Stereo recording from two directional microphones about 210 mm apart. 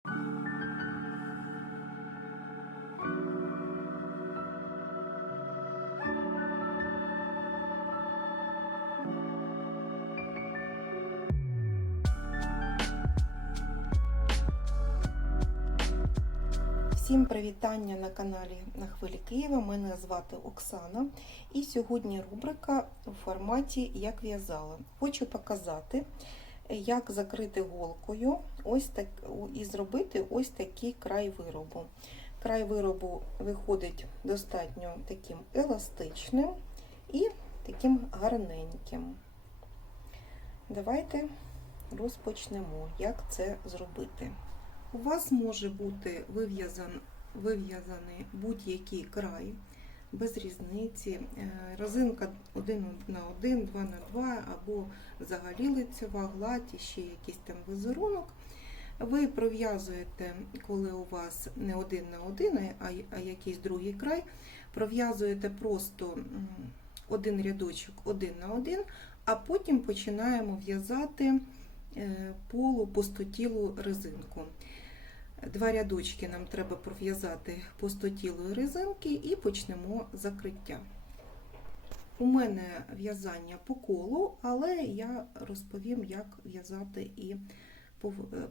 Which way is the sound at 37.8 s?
20° left (ahead or behind).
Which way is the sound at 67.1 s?
50° left (ahead or behind).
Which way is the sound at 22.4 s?
20° left (ahead or behind).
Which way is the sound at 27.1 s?
20° left (ahead or behind).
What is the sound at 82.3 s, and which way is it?
Speech, 45° left (ahead or behind).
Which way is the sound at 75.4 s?
50° left (ahead or behind).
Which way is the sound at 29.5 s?
20° left (ahead or behind).